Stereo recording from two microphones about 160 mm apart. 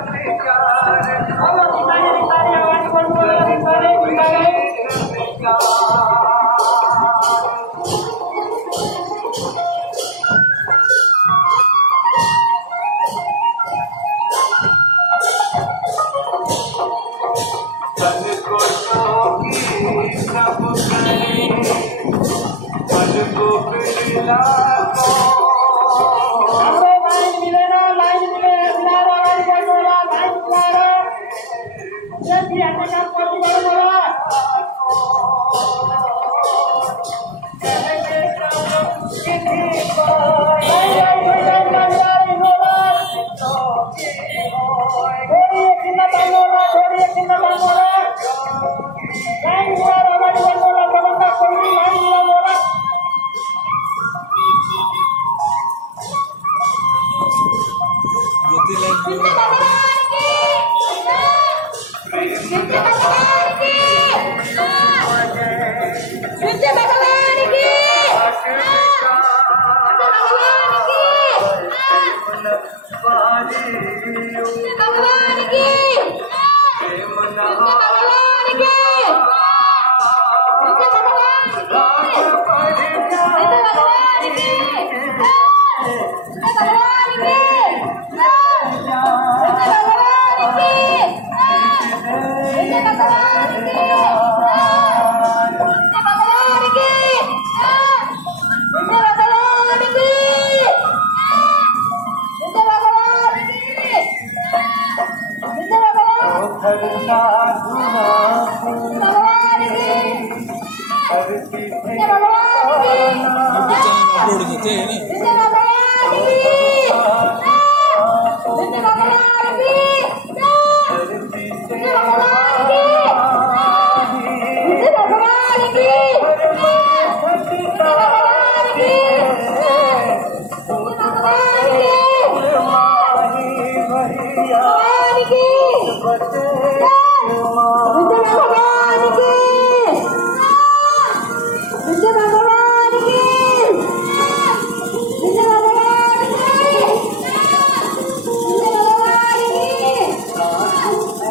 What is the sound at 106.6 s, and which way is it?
Music, 35° left (ahead or behind).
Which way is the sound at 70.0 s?
35° left (ahead or behind).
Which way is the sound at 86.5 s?
35° left (ahead or behind).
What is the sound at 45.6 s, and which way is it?
Music, 55° left (ahead or behind).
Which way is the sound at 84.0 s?
40° left (ahead or behind).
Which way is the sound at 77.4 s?
35° left (ahead or behind).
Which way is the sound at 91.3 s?
30° left (ahead or behind).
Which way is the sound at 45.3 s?
35° left (ahead or behind).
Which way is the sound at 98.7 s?
30° left (ahead or behind).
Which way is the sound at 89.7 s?
45° left (ahead or behind).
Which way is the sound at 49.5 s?
55° left (ahead or behind).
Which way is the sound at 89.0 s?
30° left (ahead or behind).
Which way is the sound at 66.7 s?
40° left (ahead or behind).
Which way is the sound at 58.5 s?
40° left (ahead or behind).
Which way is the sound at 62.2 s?
45° left (ahead or behind).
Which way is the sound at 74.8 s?
35° left (ahead or behind).